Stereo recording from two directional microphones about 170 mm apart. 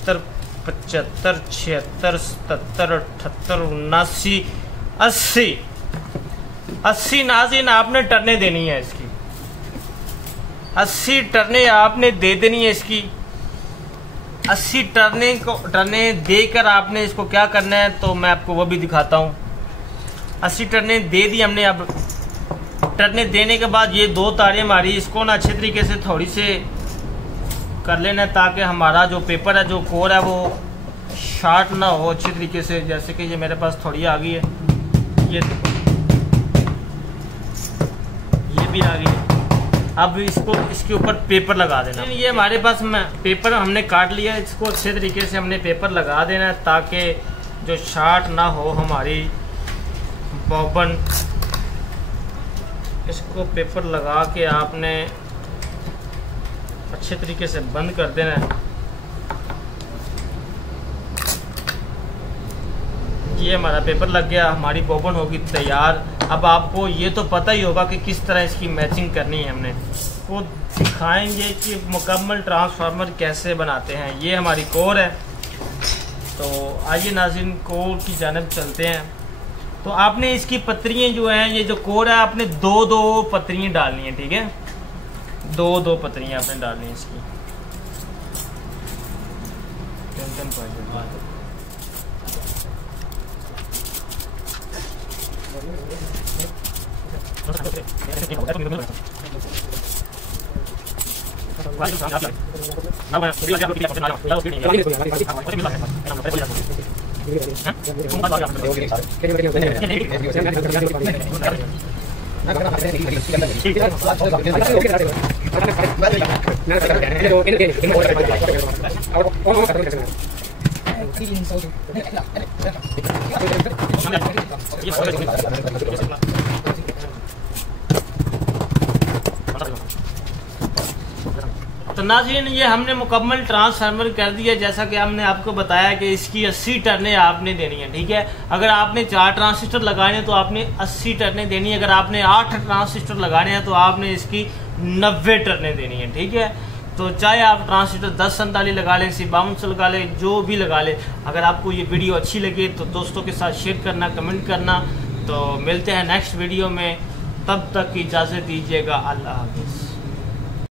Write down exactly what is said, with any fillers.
सत्तर पचहत्तर छिहत्तर सतहत्तर अठहत्तर उन्नासी अस्सी अस्सी नाज़रीन आपने टर्ने देनी है इसकी, अस्सी टर्ने आपने दे देनी है इसकी। अस्सी टर्ने को टर्ने देकर आपने इसको क्या करना है तो मैं आपको वो भी दिखाता हूँ। अस्सी टर्ने दे दी हमने। अब टर्ने देने के बाद ये दो तारें हमारी, इसको ना अच्छे तरीके से थोड़ी से कर लेना है ताकि हमारा जो पेपर है, जो कोर है वो शार्ट ना हो अच्छी तरीके से। जैसे कि ये मेरे पास थोड़ी आ गई है, ये ये भी आ गई है। अब इसको इसके ऊपर पेपर लगा देना। ये हमारे पास में पेपर हमने काट लिया, इसको अच्छे तरीके से हमने पेपर लगा देना है ताकि जो शार्ट ना हो हमारी बॉबन। इसको पेपर लगा के आपने अच्छे तरीके से बंद कर देना है। ये हमारा पेपर लग गया, हमारी बॉबन होगी तैयार। अब आपको ये तो पता ही होगा कि किस तरह इसकी मैचिंग करनी है। हमने वो दिखाएंगे कि मुकम्मल ट्रांसफार्मर कैसे बनाते हैं। ये हमारी कोर है, तो आइए नाज़रीन कोर की जानिब चलते हैं। तो आपने इसकी पत्रियाँ जो हैं, ये जो कोर है आपने दो दो पत्रियाँ डालनी है, ठीक है, दो दो पत्रियाँ आपने डालनी है इसकी। तो नाज़रीन ये हमने मुकम्मल ट्रांसफार्मर कर दिया। जैसा कि हमने आपको बताया कि इसकी अस्सी टर्नें आपने देनी है, ठीक है। अगर आपने चार ट्रांजिस्टर लगाने हैं तो आपने अस्सी टर्नें देनी है। अगर आपने आठ ट्रांजिस्टर लगाने हैं तो आपने इसकी नब्बे टर्नें देनी है, ठीक है। तो चाहे आप ट्रांजिस्टर दस सैंतालीस लगा लें, सी बावन सौ लगा लें, जो भी लगा लें। अगर आपको ये वीडियो अच्छी लगे तो दोस्तों के साथ शेयर करना, कमेंट करना। तो मिलते हैं नेक्स्ट वीडियो में, तब तक की इजाज़त दीजिएगा। अल्लाह हाफ़िज़।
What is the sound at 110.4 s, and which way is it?
Speech, 55° right (ahead or behind).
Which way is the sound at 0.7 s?
Centre (ahead or behind).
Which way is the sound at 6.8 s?
Centre (ahead or behind).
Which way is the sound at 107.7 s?
Centre (ahead or behind).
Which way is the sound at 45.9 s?
5° right (ahead or behind).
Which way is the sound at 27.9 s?
10° left (ahead or behind).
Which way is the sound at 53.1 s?
Centre (ahead or behind).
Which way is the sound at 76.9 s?
5° left (ahead or behind).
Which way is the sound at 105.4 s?
Centre (ahead or behind).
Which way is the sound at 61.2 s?
15° left (ahead or behind).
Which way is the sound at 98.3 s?
5° left (ahead or behind).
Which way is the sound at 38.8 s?
Centre (ahead or behind).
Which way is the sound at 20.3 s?
Centre (ahead or behind).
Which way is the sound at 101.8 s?
Centre (ahead or behind).